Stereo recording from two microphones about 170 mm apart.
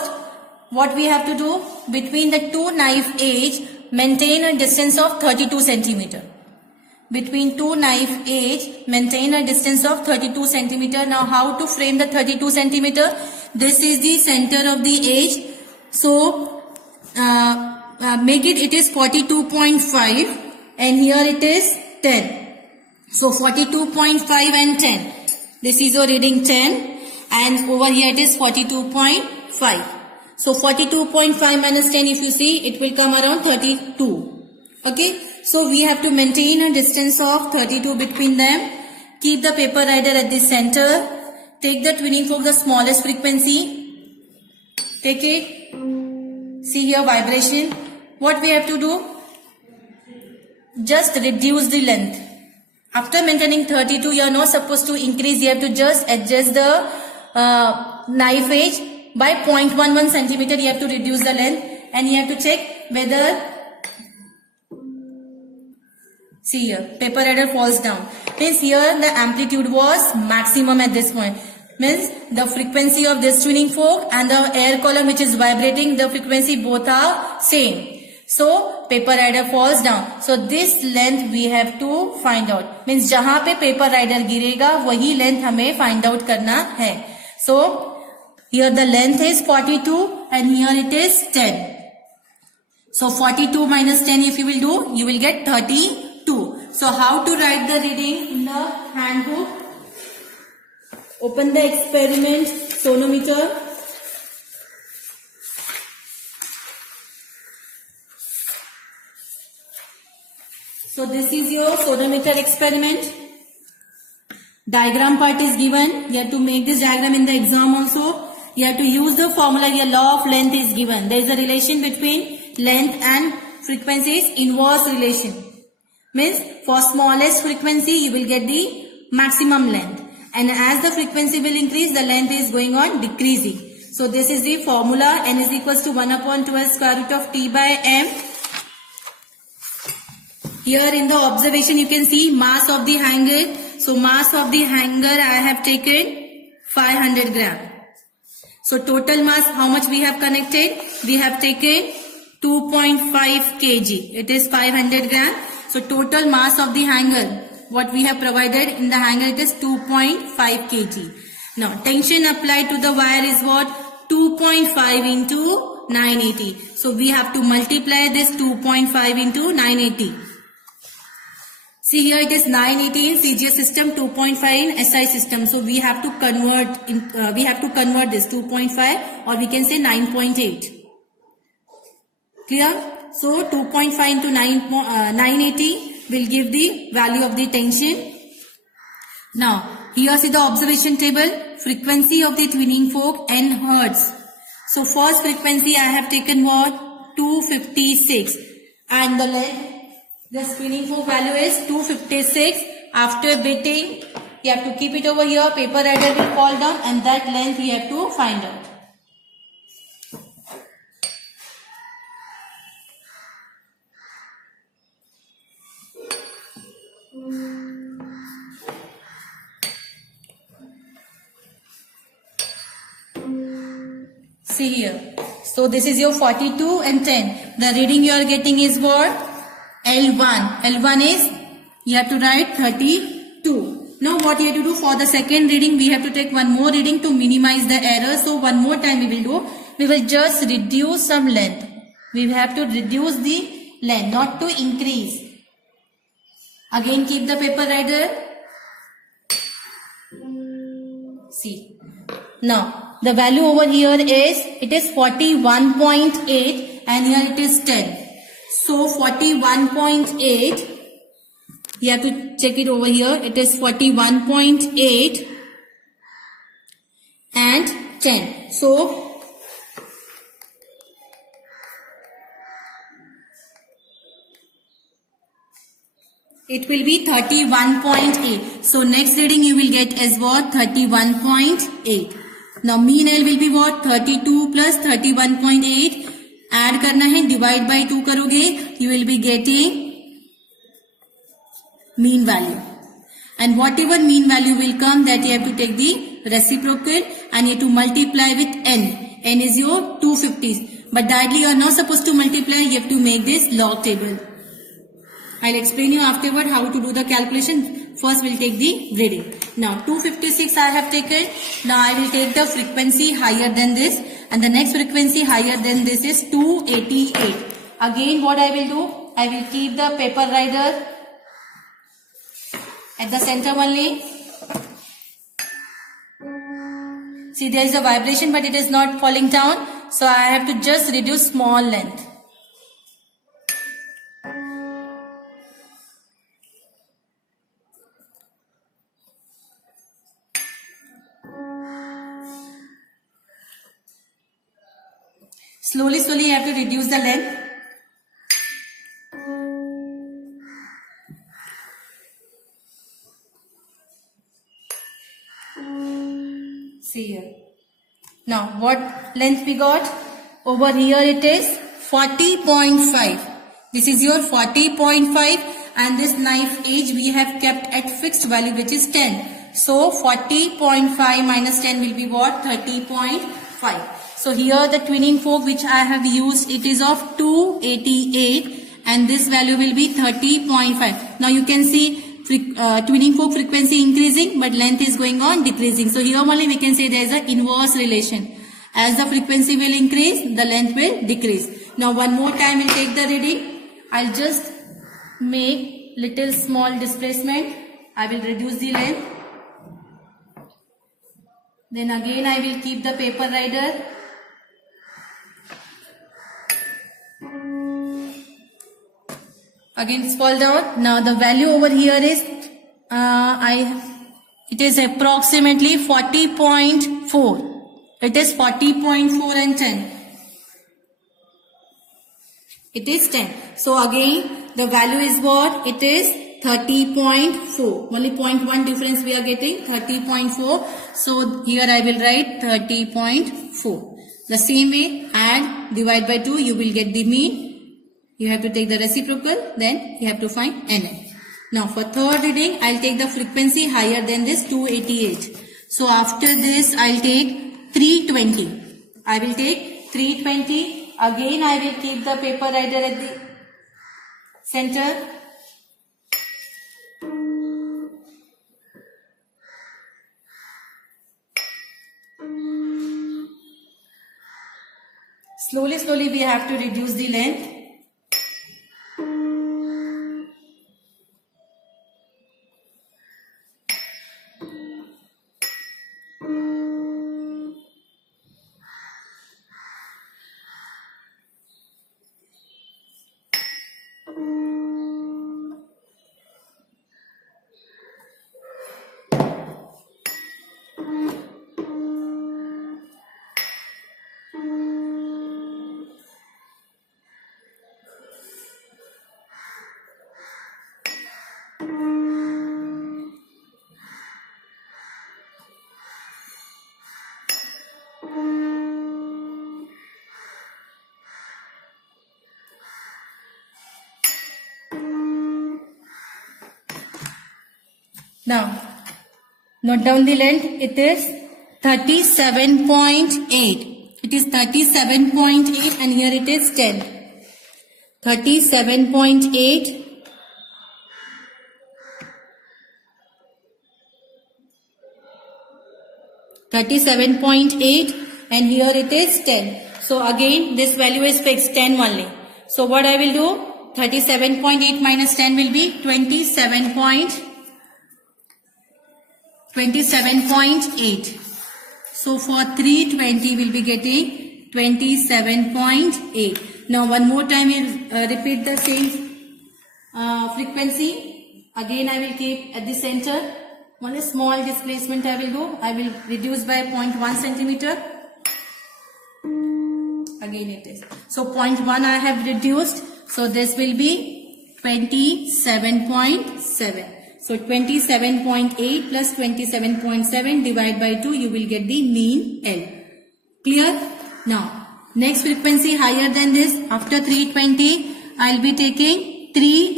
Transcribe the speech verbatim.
what we have to do? Between the two knife edge, maintain a distance of thirty-two centimeter. Between two knife edge, maintain a distance of thirty-two centimeter. Now how to frame the thirty-two centimeter? This is the center of the edge. So uh, uh, make it, it is forty-two point five and here it is ten. So forty-two point five and ten. This is your reading ten and over here it is forty-two point five. So forty-two point five minus ten, if you see, it will come around thirty-two. Okay. So we have to maintain a distance of thirty-two between them. Keep the paper rider at the center. Take the tuning fork, the smallest frequency. Take it. See here vibration. What we have to do? Just reduce the length. After maintaining thirty-two, you are not supposed to increase. You have to just adjust the uh, knife edge by zero point one one centimeter. You have to reduce the length and you have to check whether, see here, paper rider falls down. Means here the amplitude was maximum at this point. Means the frequency of this tuning fork and the air column which is vibrating, the frequency both are same. So paper rider falls down. So this length we have to find out. Means जहाँ पे paper rider गिरेगा वही length हमें find out करना है. So here the length is forty-two and here it is ten. So forty-two minus ten if you will do, you will get thirty-two. So how to write the reading in the handbook? Open the experiment sonometer. So this is your sonometer experiment. Diagram part is given. You have to make this diagram in the exam also. You have to use the formula. Your law of length is given. There is a relation between length and frequencies, inverse relation. Means for smallest frequency you will get the maximum length. And as the frequency will increase, the length is going on decreasing. So this is the formula. N is equals to one upon twelve square root of T by M. Here in the observation you can see mass of the hanger. So mass of the hanger I have taken five hundred gram. So total mass how much we have connected? We have taken two point five kilograms. It is five hundred gram. So total mass of the hanger, what we have provided in the hanger, it is two point five kilograms. Now tension applied to the wire is what? two point five into nine eighty. So we have to multiply this two point five into nine eighty. See here it is nine eighteen, C G S system two point five in S I system. So we have to convert in, uh, we have to convert this two point five, or we can say nine point eight. Clear? So two point five into nine eighty will give the value of the tension. Now here see the observation table. Frequency of the twinning fork N hertz. So first frequency I have taken what? two fifty-six, and the length, the twinning fork value is two fifty-six. After bitting, you have to keep it over here, paper rider will fall down, and that length you have to find out. See here. So this is your forty-two and ten. The reading you are getting is what? L one. L one is, you have to write thirty-two. Now what you have to do for the second reading, we have to take one more reading to minimize the error. So one more time we will do. We will just reduce some length. We have to reduce the length, not to increase. Again keep the paper rider. See. Now the value over here is, it is forty-one point eight and here it is ten. So forty-one point eight, you have to check it over here. It is forty-one point eight and ten. So it will be thirty-one point eight. So next reading you will get as what? thirty-one point eight. Now mean L will be what? thirty-two plus thirty-one point eight. Add करना है, divide by two करोगे, you will be getting mean value. And whatever mean value will come, that you have to take the reciprocal and you have to multiply with n. N is your two fifty. But directly you are not supposed to multiply, you have to make this log table. I'll explain you afterward how to do the calculation. First we'll take the reading. Now two fifty-six I have taken. Now I will take the frequency higher than this, and the next frequency higher than this is two eighty-eight. Again what I will do, I will keep the paper rider at the center only. See, there is a vibration but it is not falling down. So I have to just reduce small length. Slowly, slowly you have to reduce the length. See here. Now what length we got? Over here it is forty point five. This is your forty point five, and this knife edge we have kept at fixed value, which is ten. So forty point five minus ten will be what? thirty point five. So here the twinning fork which I have used, it is of two eighty-eight, and this value will be thirty point five. Now you can see Uh, twinning fork frequency increasing but length is going on decreasing. So here only we can say there is an inverse relation. As the frequency will increase, the length will decrease. Now one more time we'll take the reading. I'll just make little small displacement. I will reduce the length. Then again I will keep the paper rider. Again it's fall down. Now the value over here is uh, I it is approximately forty point four. It is forty point four and ten. It is ten. So again the value is what? It is thirty point four. Only zero point one difference we are getting, thirty point four. So here I will write thirty point four. The same way, add, divide by two, you will get the mean. You have to take the reciprocal, then you have to find N N. Now for third reading, I'll take the frequency higher than this two eighty-eight. So after this, I'll take three twenty. I will take three twenty. Again, I will keep the paper rider at the center. Slowly, slowly we have to reduce the length. Now, note down the length. It is thirty-seven point eight. It is thirty-seven point eight and here it is ten. thirty-seven point eight. thirty-seven point eight and here it is ten. So again this value is fixed, ten only. So what I will do? thirty-seven point eight minus ten will be twenty-seven point eight. So for three twenty we will be getting twenty-seven point eight. Now one more time we will uh, repeat the same uh, frequency. Again I will keep at the center. One small displacement I will do. I will reduce by zero point one centimeter. Again it is. So zero point one I have reduced. So this will be twenty-seven point seven. So twenty-seven point eight plus twenty-seven point seven divide by two, you will get the mean L. Clear? Now, next frequency higher than this, after three twenty, I will be taking three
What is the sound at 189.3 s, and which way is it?
A woman's voice, 60° left (ahead or behind).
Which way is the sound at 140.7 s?
55° left (ahead or behind).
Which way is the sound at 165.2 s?
60° left (ahead or behind).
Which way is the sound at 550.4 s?
90° right.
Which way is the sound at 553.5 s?
65° right (ahead or behind).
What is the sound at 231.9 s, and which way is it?
A woman's voice, 65° right (ahead or behind).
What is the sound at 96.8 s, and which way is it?
A woman's voice, 70° right (ahead or behind).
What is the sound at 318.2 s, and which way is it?
A woman's voice, 45° right (ahead or behind).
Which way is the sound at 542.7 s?
45° right (ahead or behind).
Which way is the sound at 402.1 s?
75° right (ahead or behind).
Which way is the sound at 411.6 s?
60° right (ahead or behind).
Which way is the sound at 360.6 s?
50° right (ahead or behind).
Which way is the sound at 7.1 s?
70° right (ahead or behind).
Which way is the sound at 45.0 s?
75° right (ahead or behind).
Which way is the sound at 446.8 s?
90° right.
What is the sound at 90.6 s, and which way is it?
A woman's voice, 90° right.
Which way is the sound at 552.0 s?
90° right.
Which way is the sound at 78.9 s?
75° right (ahead or behind).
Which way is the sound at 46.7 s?
75° right (ahead or behind).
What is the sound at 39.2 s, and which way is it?
A woman's voice, 75° right (ahead or behind).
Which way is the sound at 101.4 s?
35° left (ahead or behind).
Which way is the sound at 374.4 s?
90° right.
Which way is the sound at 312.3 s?
60° right (ahead or behind).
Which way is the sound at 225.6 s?
60° right (ahead or behind).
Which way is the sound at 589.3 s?
90° right.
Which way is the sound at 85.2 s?
70° right (ahead or behind).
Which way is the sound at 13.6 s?
65° right (ahead or behind).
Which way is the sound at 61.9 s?
75° right (ahead or behind).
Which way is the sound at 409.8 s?
80° right.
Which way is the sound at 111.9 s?
40° left (ahead or behind).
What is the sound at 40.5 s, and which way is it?
A woman's voice, 85° right.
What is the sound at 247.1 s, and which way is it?
A woman's voice, 70° right (ahead or behind).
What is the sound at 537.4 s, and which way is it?
A woman's voice, 50° right (ahead or behind).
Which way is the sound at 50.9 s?
90° right.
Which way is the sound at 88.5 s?
90° right.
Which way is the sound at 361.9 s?
90° right.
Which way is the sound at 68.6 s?
65° right (ahead or behind).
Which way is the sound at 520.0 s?
65° right (ahead or behind).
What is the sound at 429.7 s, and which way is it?
A woman's voice, 60° right (ahead or behind).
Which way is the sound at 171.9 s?
60° left (ahead or behind).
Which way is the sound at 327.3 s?
80° right.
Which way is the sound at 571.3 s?
80° right.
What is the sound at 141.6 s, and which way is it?
A woman's voice, 60° left (ahead or behind).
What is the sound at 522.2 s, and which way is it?
A woman's voice, 90° right.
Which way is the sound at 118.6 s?
50° left (ahead or behind).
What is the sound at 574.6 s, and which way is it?
A woman's voice, 90° right.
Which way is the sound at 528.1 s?
50° right (ahead or behind).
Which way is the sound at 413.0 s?
70° right (ahead or behind).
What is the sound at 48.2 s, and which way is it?
A woman's voice, 80° right.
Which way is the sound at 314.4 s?
75° right (ahead or behind).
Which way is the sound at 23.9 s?
65° right (ahead or behind).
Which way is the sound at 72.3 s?
80° right.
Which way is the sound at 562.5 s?
40° right (ahead or behind).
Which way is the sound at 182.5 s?
55° left (ahead or behind).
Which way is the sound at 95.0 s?
75° right (ahead or behind).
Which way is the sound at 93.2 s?
90° right.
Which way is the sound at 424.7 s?
50° right (ahead or behind).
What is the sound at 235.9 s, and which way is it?
A woman's voice, 70° right (ahead or behind).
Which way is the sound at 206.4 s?
40° right (ahead or behind).